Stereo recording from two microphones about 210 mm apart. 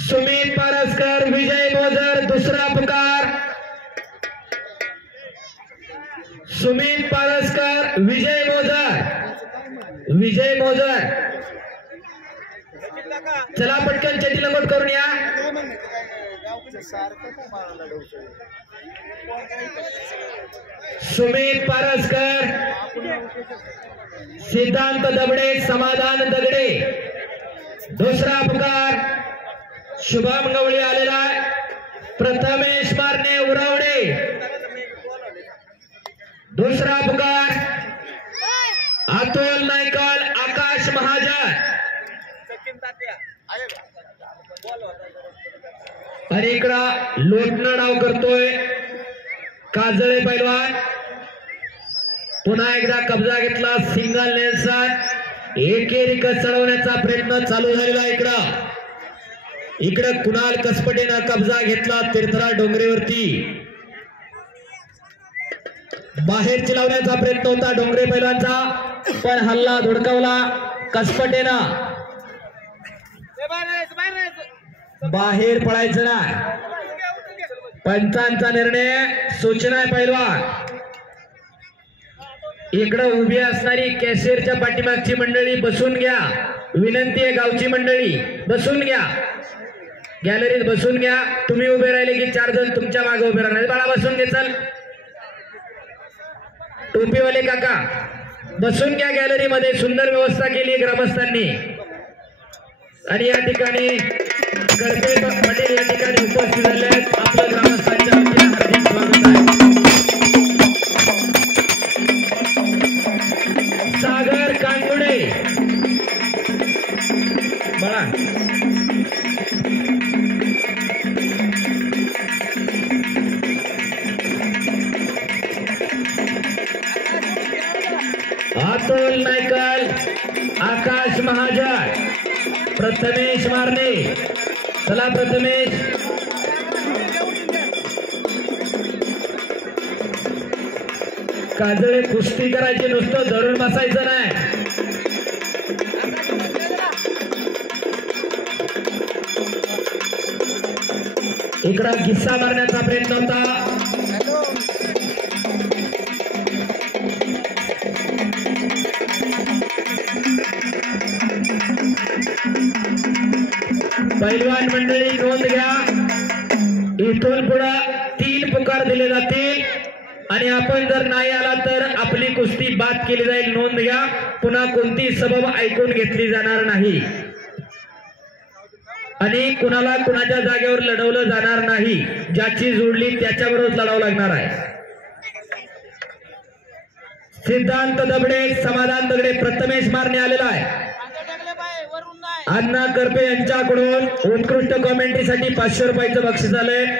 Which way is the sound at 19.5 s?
60° left (ahead or behind).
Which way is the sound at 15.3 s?
60° left (ahead or behind).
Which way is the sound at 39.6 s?
15° right (ahead or behind).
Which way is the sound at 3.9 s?
40° right (ahead or behind).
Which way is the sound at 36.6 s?
10° right (ahead or behind).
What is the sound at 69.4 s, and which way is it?
Speech, 20° left (ahead or behind).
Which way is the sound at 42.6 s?
50° right (ahead or behind).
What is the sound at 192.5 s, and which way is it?
A man's voice, 15° right (ahead or behind).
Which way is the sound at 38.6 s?
55° left (ahead or behind).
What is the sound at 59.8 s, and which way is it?
A man's voice, 20° right (ahead or behind).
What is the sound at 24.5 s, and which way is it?
A man's voice, 15° right (ahead or behind).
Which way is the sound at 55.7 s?
45° right (ahead or behind).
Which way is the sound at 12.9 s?
55° right (ahead or behind).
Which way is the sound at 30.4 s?
15° right (ahead or behind).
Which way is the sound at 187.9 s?
10° right (ahead or behind).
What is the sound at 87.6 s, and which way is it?
A man's voice, 5° right (ahead or behind).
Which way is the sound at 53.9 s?
15° right (ahead or behind).